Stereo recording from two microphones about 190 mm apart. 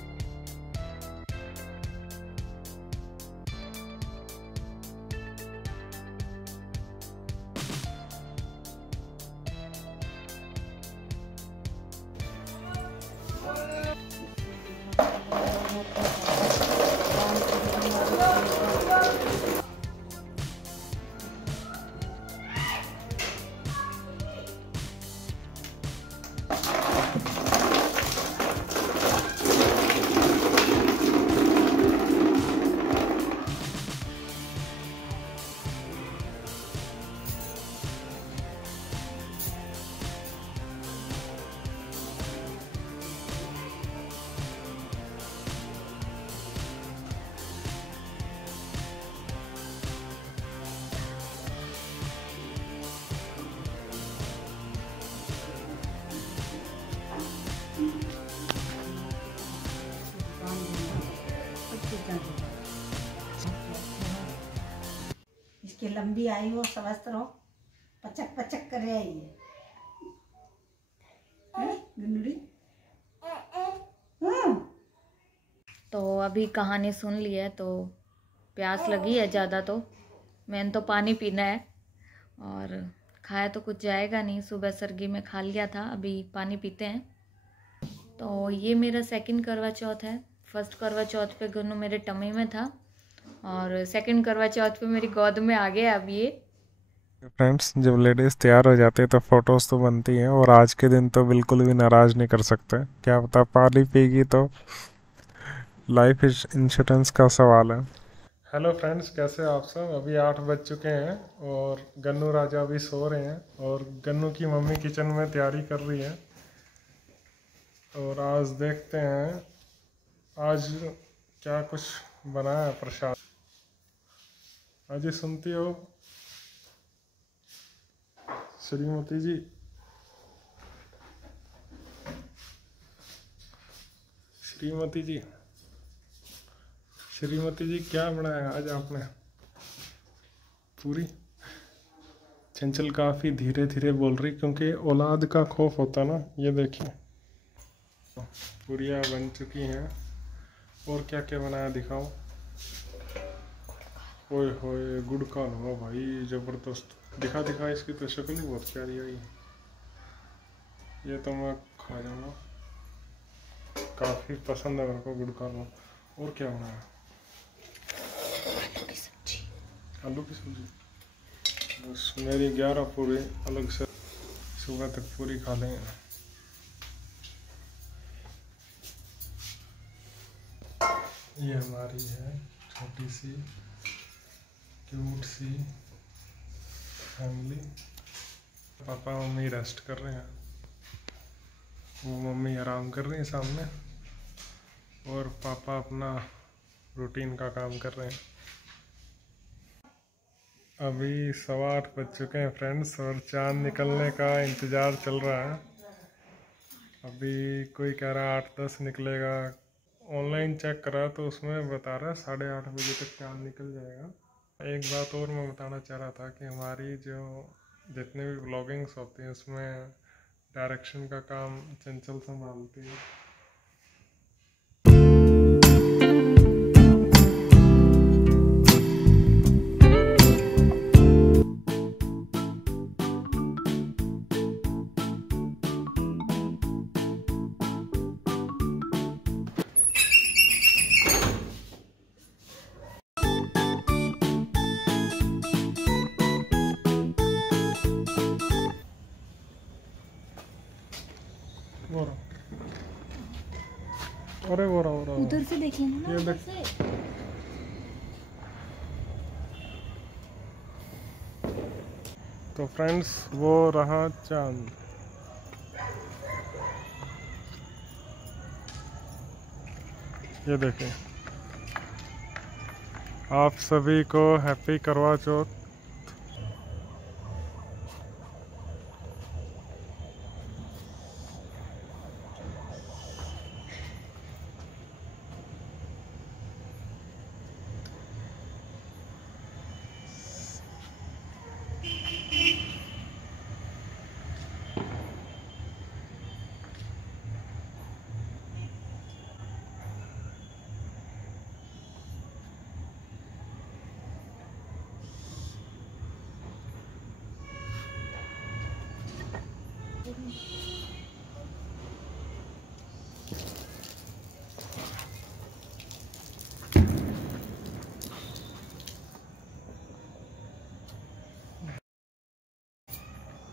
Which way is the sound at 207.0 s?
15° left (ahead or behind).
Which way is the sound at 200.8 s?
10° left (ahead or behind).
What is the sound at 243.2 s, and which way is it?
Music, centre (ahead or behind).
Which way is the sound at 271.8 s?
5° left (ahead or behind).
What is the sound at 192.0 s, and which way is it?
Speech, 5° right (ahead or behind).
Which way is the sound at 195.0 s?
Centre (ahead or behind).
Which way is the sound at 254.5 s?
15° right (ahead or behind).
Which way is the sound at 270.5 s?
5° right (ahead or behind).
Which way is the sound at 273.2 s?
5° right (ahead or behind).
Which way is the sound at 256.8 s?
50° right (ahead or behind).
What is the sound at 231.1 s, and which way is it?
Music, centre (ahead or behind).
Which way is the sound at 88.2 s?
10° right (ahead or behind).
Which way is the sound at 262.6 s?
Centre (ahead or behind).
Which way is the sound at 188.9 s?
Centre (ahead or behind).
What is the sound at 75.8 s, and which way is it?
Speech, 5° right (ahead or behind).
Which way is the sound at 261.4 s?
15° right (ahead or behind).